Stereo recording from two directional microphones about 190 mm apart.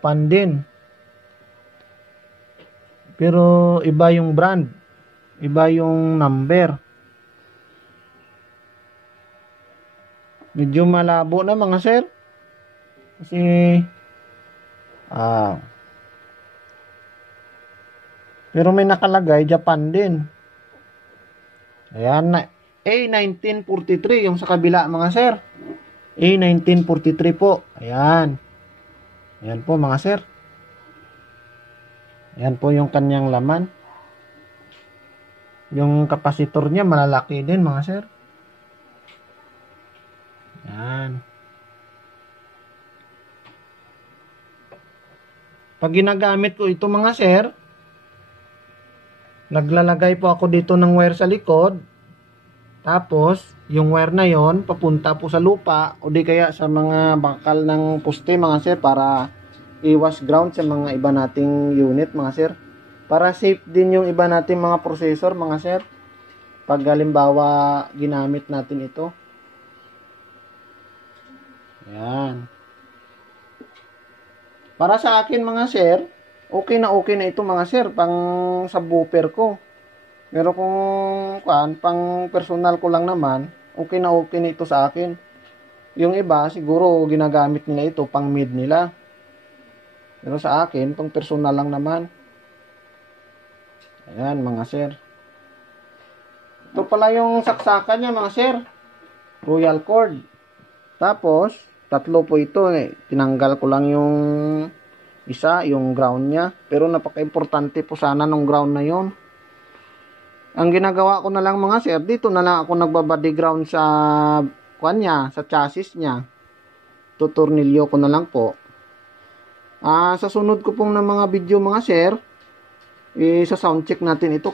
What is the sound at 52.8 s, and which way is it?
Speech, 30° right (ahead or behind).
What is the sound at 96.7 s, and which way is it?
Speech, 20° right (ahead or behind).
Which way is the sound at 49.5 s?
30° right (ahead or behind).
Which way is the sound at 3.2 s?
15° right (ahead or behind).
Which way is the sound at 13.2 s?
10° right (ahead or behind).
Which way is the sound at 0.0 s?
15° right (ahead or behind).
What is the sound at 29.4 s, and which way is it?
Speech, 15° left (ahead or behind).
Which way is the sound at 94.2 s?
25° right (ahead or behind).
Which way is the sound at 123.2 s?
20° right (ahead or behind).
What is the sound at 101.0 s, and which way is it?
Speech, 15° right (ahead or behind).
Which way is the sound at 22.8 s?
45° right (ahead or behind).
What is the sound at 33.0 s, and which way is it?
Speech, 35° right (ahead or behind).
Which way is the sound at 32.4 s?
15° right (ahead or behind).